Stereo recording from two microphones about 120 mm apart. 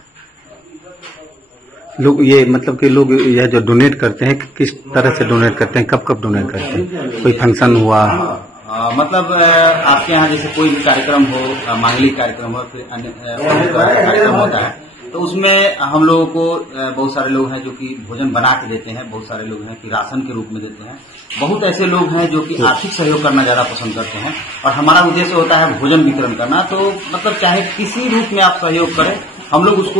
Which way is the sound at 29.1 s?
45° left (ahead or behind).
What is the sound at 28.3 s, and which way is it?
A man's voice, 55° left (ahead or behind).